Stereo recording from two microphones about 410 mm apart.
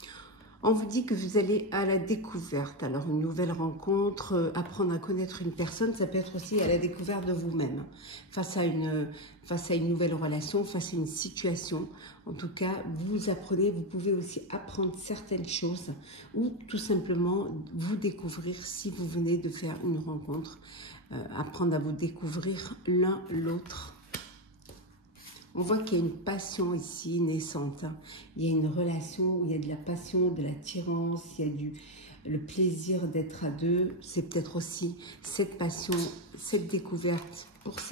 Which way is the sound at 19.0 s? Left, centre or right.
Centre.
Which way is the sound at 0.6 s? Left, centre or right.
Centre.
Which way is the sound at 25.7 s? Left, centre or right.
Centre.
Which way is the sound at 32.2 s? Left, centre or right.
Centre.